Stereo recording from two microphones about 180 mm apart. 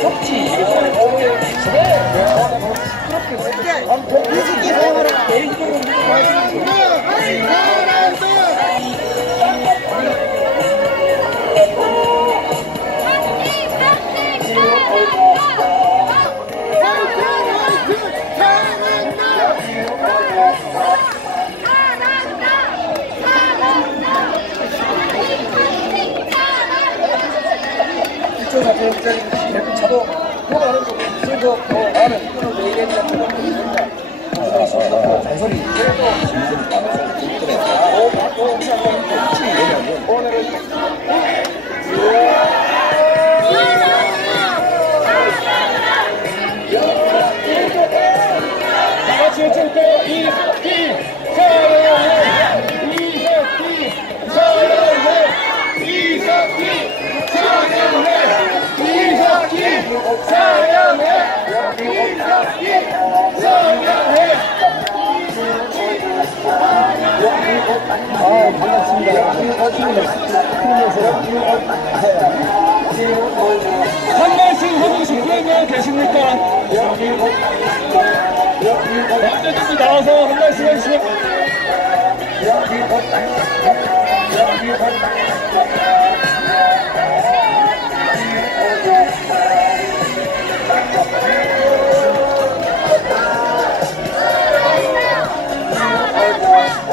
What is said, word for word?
협치 실천을 위해서 차도 더 많은 거 그래도 더 많은 그런 내일에 대한 그런 게 있습니다. 그래서 잔소리 그래도 다 같이 외쳐볼까요? 이석기 사랑해 이석기 사랑해 이석기 사랑해 이석기 사랑해 이석기 사랑해 아 반갑습니다. 한 말씀 하고 싶은 분 계십니까? 언제든지 나와서 한 말씀 해주시면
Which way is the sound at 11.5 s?
35° right (ahead or behind).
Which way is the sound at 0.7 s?
35° right (ahead or behind).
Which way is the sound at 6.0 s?
45° right (ahead or behind).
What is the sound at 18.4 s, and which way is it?
Music, 60° right (ahead or behind).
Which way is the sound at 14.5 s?
30° right (ahead or behind).